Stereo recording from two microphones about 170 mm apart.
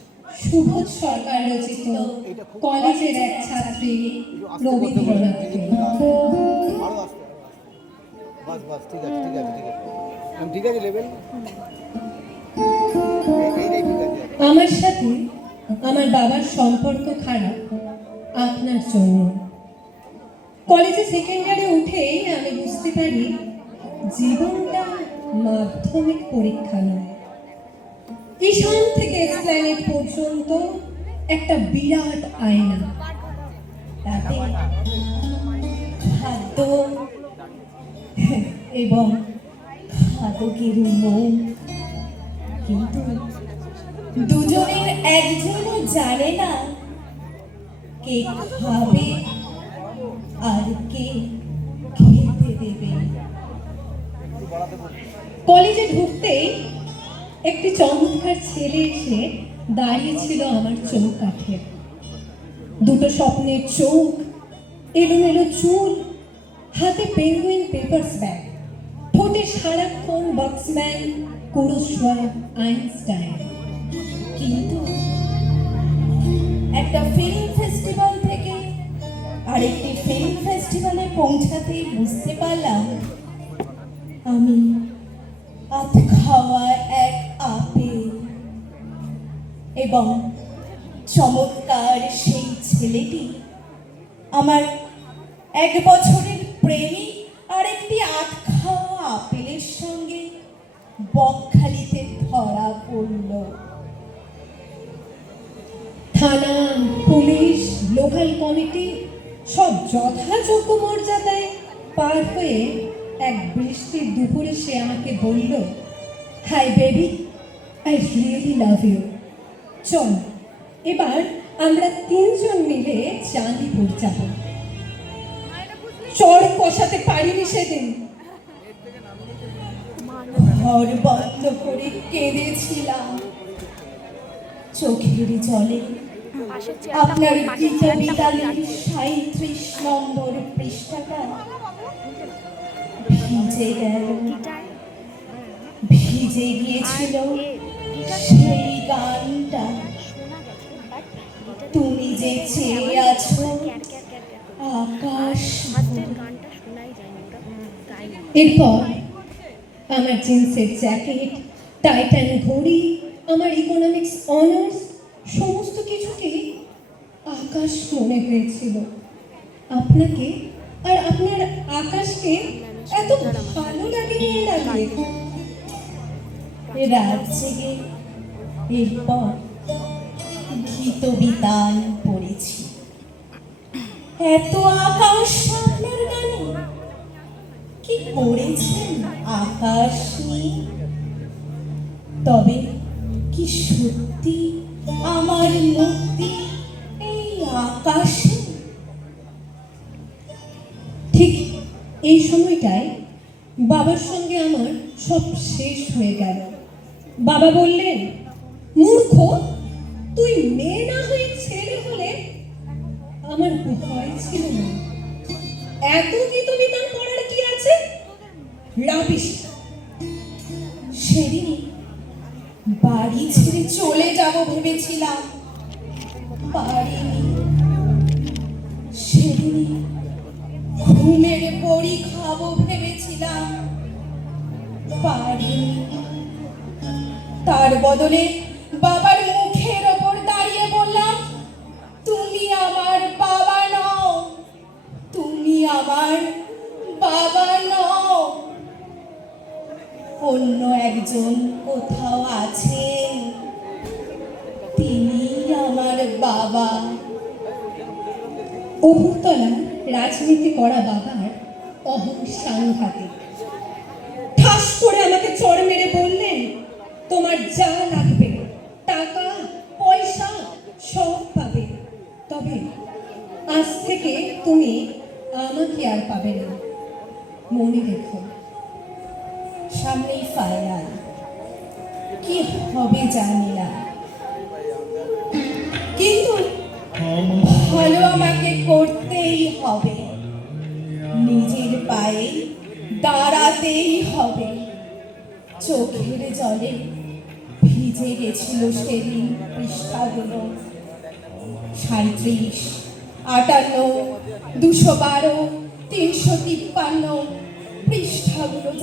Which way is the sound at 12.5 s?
15° right (ahead or behind).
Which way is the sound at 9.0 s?
5° right (ahead or behind).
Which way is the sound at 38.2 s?
10° right (ahead or behind).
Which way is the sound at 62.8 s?
10° right (ahead or behind).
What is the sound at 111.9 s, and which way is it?
Music, 10° right (ahead or behind).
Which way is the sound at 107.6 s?
10° right (ahead or behind).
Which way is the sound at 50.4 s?
15° right (ahead or behind).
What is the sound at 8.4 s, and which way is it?
Speech, 25° right (ahead or behind).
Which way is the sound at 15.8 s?
15° right (ahead or behind).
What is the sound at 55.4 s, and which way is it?
A woman's voice, 10° right (ahead or behind).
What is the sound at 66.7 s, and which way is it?
A woman's voice, 10° right (ahead or behind).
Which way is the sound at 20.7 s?
15° right (ahead or behind).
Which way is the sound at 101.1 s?
10° right (ahead or behind).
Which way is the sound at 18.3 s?
15° right (ahead or behind).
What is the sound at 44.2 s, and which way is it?
A woman's voice, 15° right (ahead or behind).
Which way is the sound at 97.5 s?
10° right (ahead or behind).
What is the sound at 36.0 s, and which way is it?
Music, 10° right (ahead or behind).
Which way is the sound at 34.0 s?
10° right (ahead or behind).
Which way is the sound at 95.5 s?
10° right (ahead or behind).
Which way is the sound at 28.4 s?
15° right (ahead or behind).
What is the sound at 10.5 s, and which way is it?
Speech, 35° right (ahead or behind).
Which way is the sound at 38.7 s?
15° right (ahead or behind).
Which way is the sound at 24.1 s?
10° right (ahead or behind).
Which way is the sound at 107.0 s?
10° right (ahead or behind).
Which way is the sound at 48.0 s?
10° right (ahead or behind).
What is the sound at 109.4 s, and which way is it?
Music, 10° right (ahead or behind).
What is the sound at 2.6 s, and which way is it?
A woman's voice, 15° right (ahead or behind).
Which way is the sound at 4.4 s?
20° right (ahead or behind).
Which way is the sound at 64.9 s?
10° right (ahead or behind).